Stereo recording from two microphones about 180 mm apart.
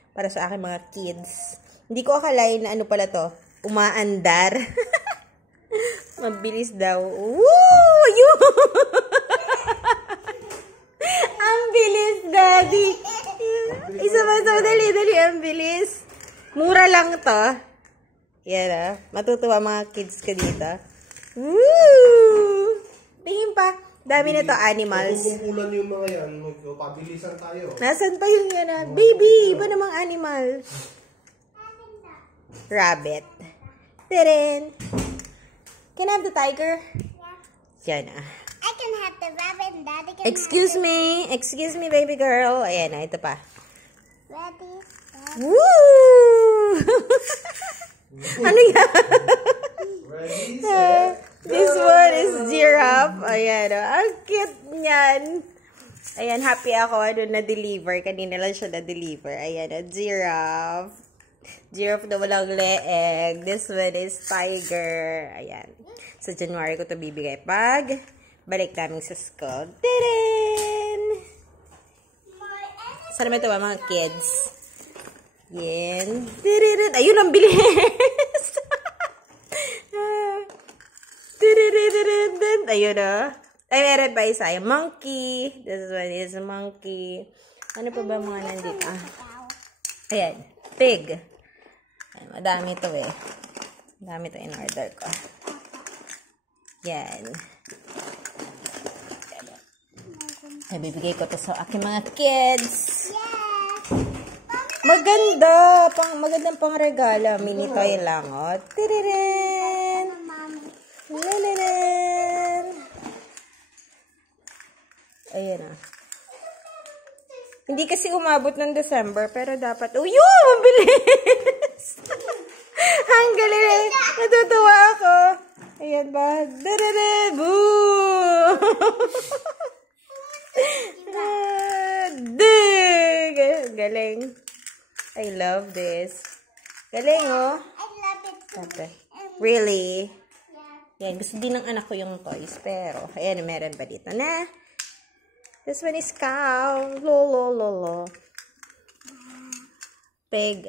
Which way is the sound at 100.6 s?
20° right (ahead or behind).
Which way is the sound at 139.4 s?
10° right (ahead or behind).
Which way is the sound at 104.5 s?
45° right (ahead or behind).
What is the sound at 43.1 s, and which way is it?
A child's voice, 10° right (ahead or behind).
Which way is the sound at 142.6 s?
15° right (ahead or behind).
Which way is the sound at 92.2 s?
30° right (ahead or behind).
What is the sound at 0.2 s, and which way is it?
Speech, 15° right (ahead or behind).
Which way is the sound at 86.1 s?
15° right (ahead or behind).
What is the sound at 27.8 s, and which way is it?
Speech, 15° right (ahead or behind).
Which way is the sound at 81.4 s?
10° right (ahead or behind).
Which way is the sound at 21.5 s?
15° right (ahead or behind).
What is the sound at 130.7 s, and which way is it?
Groan, 10° right (ahead or behind).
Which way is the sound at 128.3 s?
10° right (ahead or behind).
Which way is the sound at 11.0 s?
10° right (ahead or behind).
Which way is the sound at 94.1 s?
10° right (ahead or behind).